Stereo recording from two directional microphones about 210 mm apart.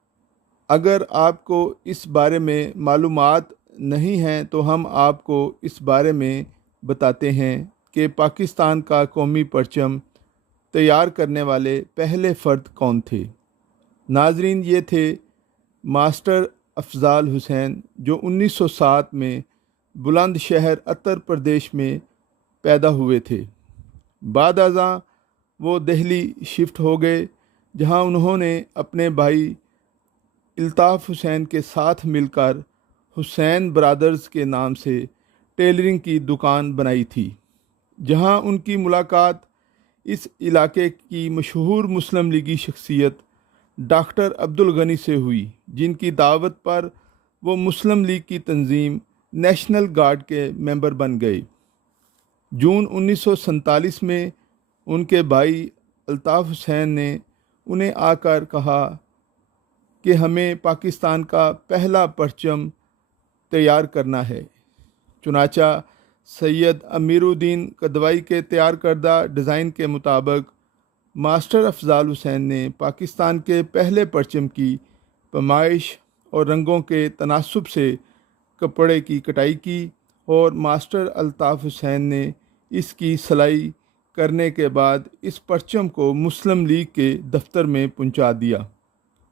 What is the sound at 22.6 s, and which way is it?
Speech, 30° right (ahead or behind).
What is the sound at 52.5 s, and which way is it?
A man's voice, 30° right (ahead or behind).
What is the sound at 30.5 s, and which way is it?
Speech, 35° right (ahead or behind).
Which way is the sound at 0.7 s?
30° right (ahead or behind).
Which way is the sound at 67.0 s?
35° right (ahead or behind).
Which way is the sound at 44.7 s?
35° right (ahead or behind).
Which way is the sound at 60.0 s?
35° right (ahead or behind).